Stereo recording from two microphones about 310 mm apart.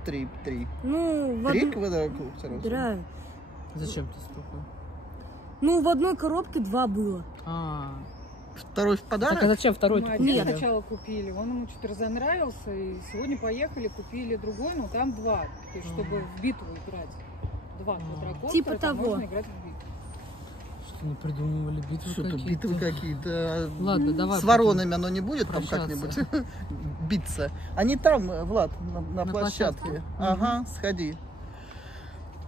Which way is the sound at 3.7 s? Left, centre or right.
Centre.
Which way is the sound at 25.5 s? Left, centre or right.
Centre.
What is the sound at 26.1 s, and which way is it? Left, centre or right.
Speech, centre.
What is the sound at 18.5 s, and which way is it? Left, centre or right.
Speech, centre.